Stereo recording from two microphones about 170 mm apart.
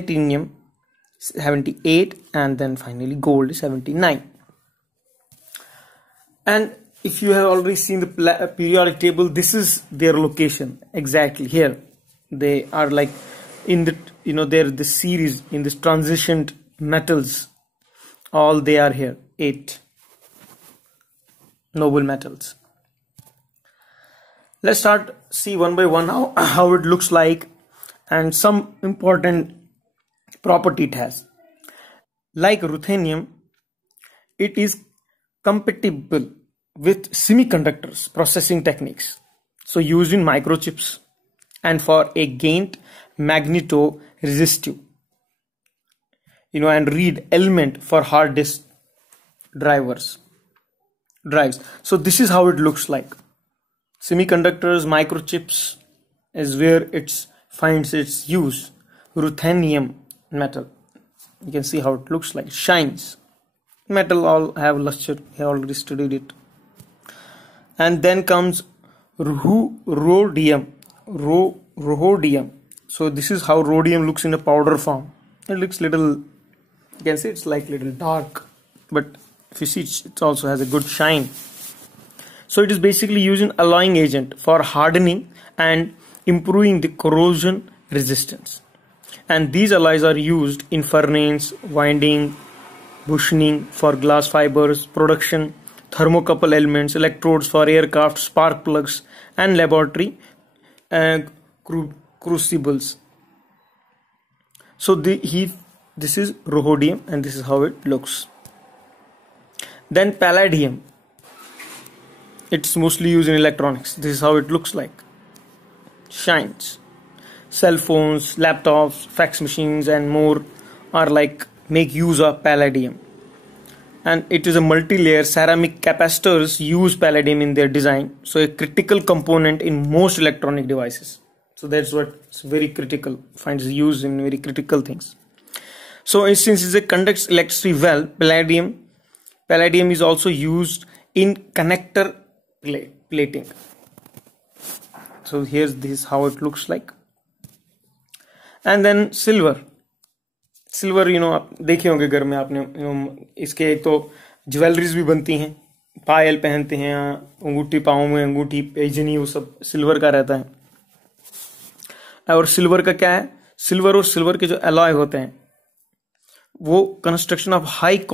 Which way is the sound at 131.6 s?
15° left (ahead or behind).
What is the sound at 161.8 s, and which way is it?
Speech, 5° left (ahead or behind).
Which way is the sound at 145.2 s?
Centre (ahead or behind).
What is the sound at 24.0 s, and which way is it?
Speech, 5° left (ahead or behind).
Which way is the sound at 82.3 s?
10° left (ahead or behind).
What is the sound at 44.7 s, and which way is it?
Speech, 15° left (ahead or behind).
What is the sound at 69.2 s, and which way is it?
Speech, 10° left (ahead or behind).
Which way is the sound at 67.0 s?
Centre (ahead or behind).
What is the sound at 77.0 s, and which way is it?
Speech, 15° left (ahead or behind).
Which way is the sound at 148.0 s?
Centre (ahead or behind).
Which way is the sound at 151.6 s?
10° left (ahead or behind).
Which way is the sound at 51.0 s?
Centre (ahead or behind).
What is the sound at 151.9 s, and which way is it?
Speech, 10° right (ahead or behind).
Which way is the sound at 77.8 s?
5° left (ahead or behind).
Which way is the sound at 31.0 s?
10° left (ahead or behind).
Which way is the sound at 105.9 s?
20° left (ahead or behind).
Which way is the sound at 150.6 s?
Centre (ahead or behind).